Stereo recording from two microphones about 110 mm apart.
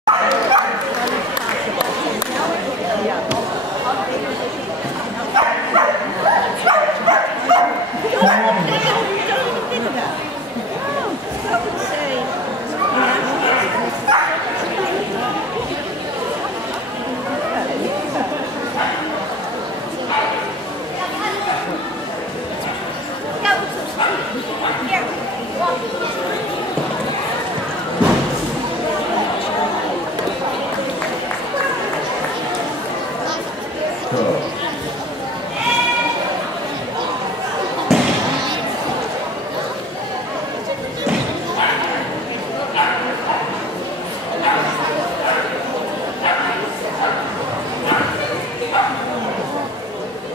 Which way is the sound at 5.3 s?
45° right (ahead or behind).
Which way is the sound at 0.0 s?
45° right (ahead or behind).